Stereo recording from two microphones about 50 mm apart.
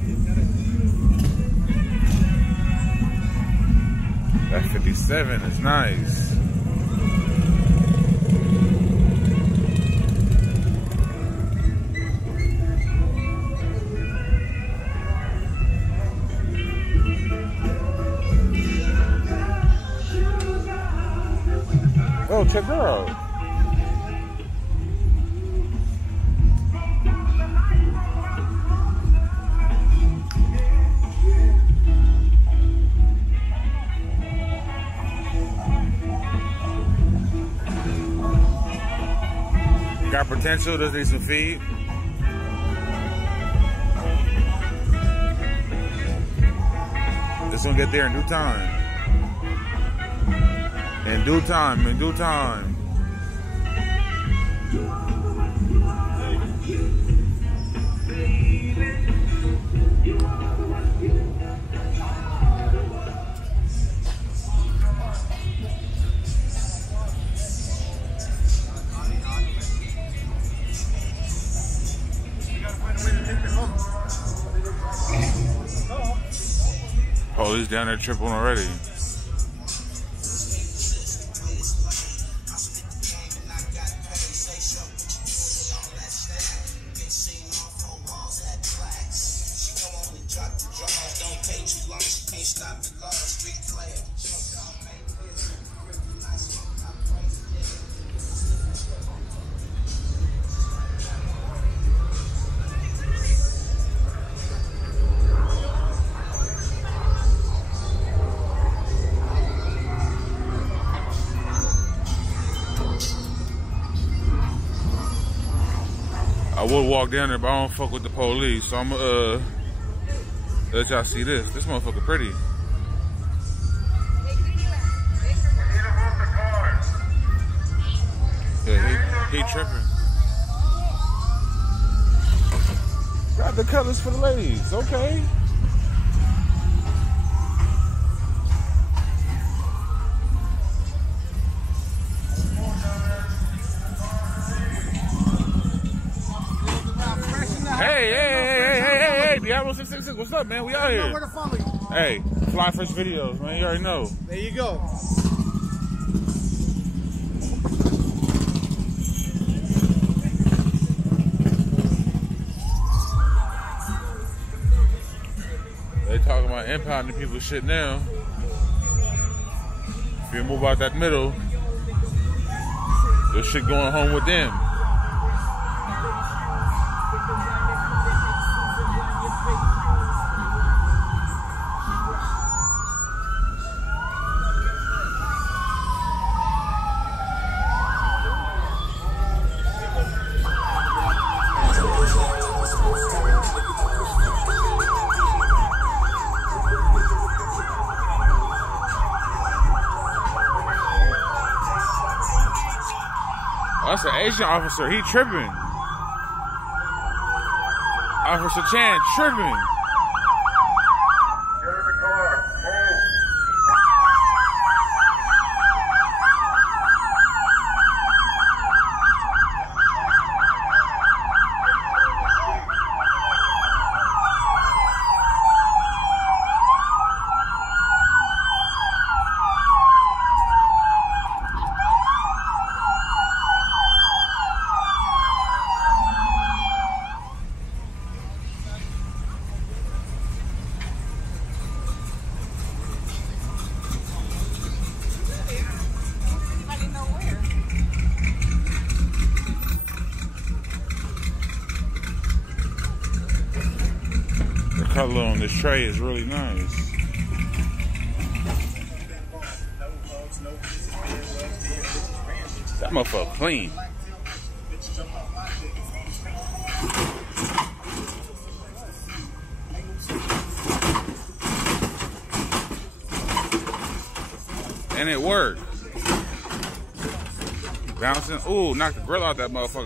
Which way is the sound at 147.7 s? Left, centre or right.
Left.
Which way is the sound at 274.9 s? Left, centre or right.
Left.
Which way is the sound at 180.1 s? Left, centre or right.
Right.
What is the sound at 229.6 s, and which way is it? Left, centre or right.
Emergency vehicle, left.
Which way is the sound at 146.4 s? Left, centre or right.
Centre.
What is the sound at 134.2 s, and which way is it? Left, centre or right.
Speech, left.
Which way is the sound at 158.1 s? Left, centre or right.
Centre.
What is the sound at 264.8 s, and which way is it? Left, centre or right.
Vehicle, centre.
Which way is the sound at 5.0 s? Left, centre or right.
Left.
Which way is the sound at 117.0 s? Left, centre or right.
Left.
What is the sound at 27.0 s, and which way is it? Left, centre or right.
Music, centre.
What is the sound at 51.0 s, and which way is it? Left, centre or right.
Speech, left.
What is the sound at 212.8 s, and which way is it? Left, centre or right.
Emergency vehicle, right.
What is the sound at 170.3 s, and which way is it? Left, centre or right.
Speech, left.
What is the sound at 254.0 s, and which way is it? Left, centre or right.
Vehicle, right.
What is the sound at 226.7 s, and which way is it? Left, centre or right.
Emergency vehicle, left.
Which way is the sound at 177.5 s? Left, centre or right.
Centre.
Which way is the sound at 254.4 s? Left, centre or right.
Centre.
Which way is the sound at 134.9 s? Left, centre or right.
Left.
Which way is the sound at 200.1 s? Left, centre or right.
Right.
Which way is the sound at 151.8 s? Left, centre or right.
Left.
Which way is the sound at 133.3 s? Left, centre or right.
Left.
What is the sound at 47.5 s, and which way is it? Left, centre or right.
Speech, left.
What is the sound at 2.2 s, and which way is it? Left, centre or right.
Music, right.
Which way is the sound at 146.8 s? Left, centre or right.
Right.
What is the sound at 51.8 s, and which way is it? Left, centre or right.
Speech, left.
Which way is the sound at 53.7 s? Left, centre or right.
Right.